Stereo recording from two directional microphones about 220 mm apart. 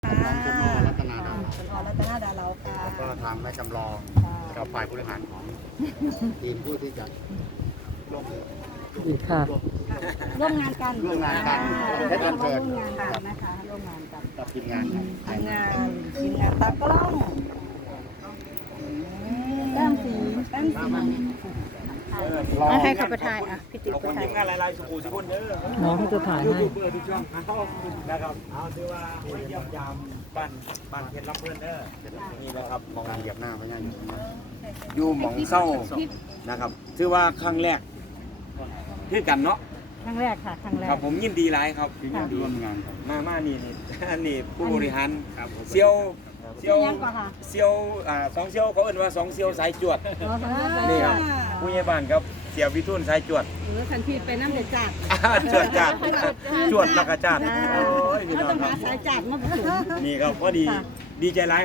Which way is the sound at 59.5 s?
15° right (ahead or behind).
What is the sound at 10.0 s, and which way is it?
Speech, 15° left (ahead or behind).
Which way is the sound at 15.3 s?
40° right (ahead or behind).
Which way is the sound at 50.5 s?
20° right (ahead or behind).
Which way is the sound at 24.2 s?
40° right (ahead or behind).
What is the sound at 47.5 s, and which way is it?
Speech, 45° left (ahead or behind).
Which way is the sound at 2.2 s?
30° right (ahead or behind).